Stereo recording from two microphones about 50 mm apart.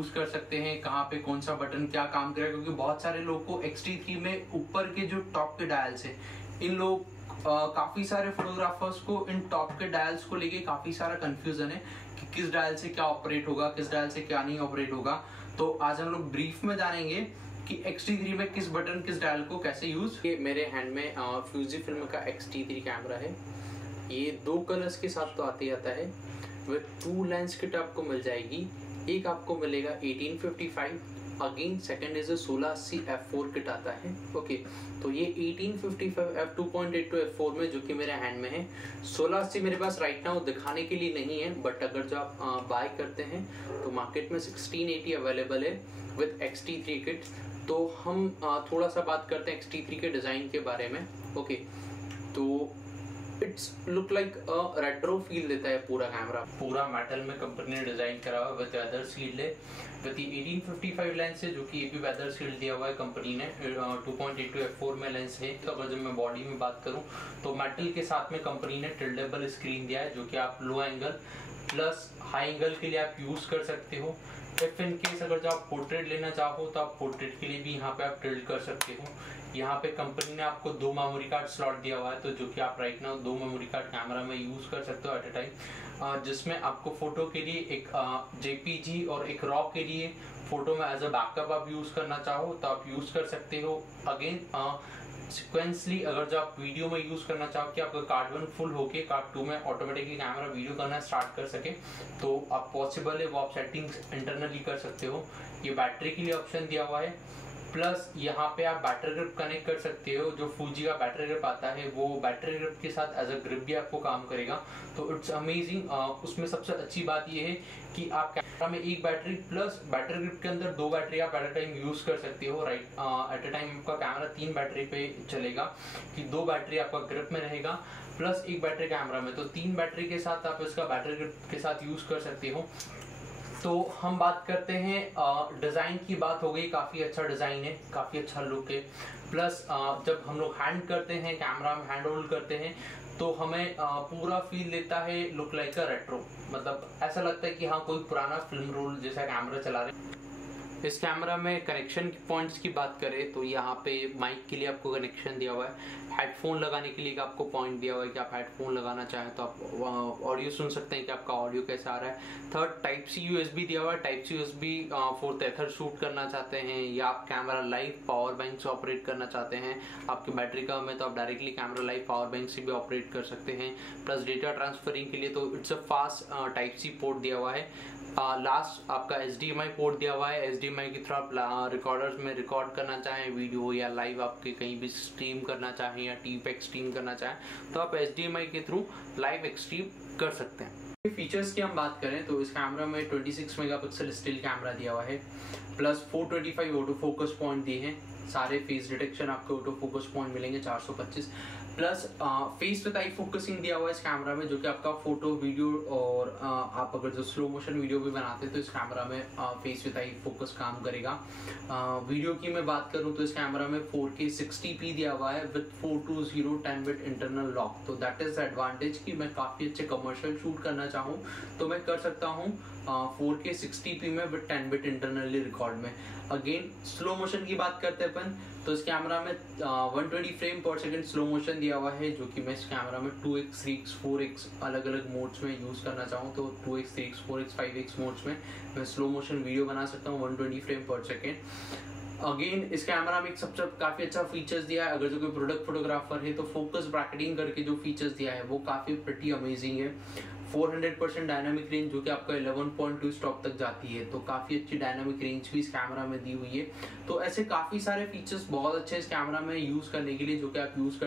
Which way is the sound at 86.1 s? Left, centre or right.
Centre.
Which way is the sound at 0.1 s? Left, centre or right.
Centre.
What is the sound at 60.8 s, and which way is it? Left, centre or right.
Speech, centre.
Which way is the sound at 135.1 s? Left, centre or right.
Centre.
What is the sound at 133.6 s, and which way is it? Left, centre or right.
A man's voice, centre.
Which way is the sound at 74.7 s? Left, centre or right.
Centre.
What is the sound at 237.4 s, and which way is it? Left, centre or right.
Speech, centre.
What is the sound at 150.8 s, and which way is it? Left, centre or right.
Speech, right.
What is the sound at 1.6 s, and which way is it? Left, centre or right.
Speech, centre.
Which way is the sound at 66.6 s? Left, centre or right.
Right.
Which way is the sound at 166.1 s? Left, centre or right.
Right.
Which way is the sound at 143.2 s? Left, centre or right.
Centre.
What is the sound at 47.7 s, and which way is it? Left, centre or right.
Speech, centre.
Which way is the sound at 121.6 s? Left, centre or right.
Right.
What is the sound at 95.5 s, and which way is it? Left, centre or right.
Speech, centre.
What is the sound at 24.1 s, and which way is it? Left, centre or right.
Speech, centre.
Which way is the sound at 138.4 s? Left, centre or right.
Centre.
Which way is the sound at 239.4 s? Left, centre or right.
Centre.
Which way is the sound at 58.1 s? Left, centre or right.
Centre.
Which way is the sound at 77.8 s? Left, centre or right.
Centre.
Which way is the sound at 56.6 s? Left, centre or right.
Centre.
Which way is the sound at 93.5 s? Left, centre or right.
Centre.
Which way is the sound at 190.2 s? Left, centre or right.
Right.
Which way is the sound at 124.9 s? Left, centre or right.
Right.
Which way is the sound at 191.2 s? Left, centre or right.
Centre.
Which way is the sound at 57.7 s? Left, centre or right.
Right.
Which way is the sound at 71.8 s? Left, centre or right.
Centre.